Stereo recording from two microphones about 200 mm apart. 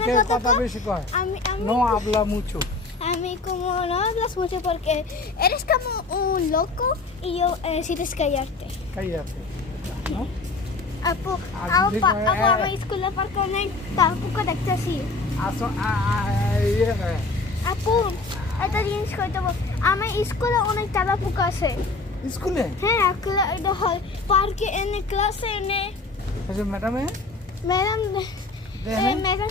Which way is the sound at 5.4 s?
50° left (ahead or behind).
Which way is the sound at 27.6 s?
20° left (ahead or behind).